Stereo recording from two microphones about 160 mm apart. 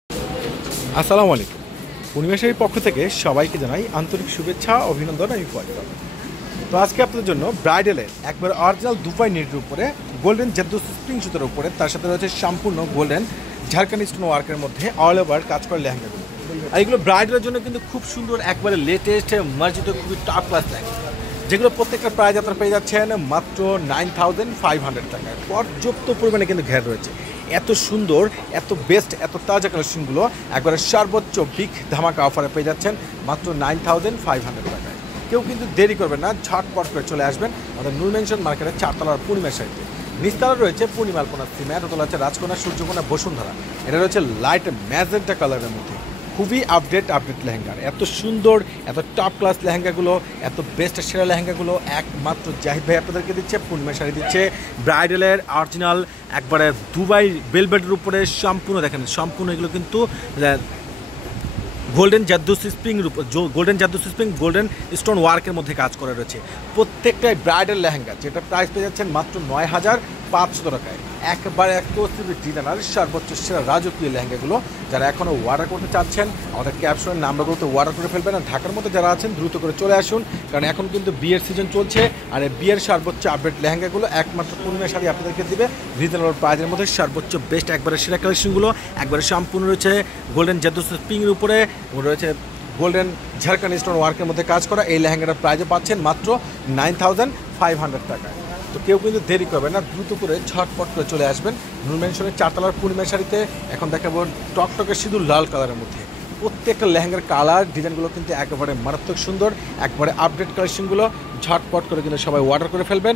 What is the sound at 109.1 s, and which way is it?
Speech, 5° right (ahead or behind).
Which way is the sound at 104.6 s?
Centre (ahead or behind).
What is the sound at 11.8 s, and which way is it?
Speech, centre (ahead or behind).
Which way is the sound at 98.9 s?
10° right (ahead or behind).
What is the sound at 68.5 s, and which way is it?
A man's voice, 10° right (ahead or behind).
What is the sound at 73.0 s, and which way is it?
A man's voice, centre (ahead or behind).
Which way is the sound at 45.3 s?
5° right (ahead or behind).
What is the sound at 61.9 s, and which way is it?
Speech, centre (ahead or behind).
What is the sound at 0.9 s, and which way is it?
Speech, centre (ahead or behind).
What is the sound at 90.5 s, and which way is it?
Speech, 5° right (ahead or behind).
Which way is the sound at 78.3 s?
10° right (ahead or behind).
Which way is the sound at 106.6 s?
10° right (ahead or behind).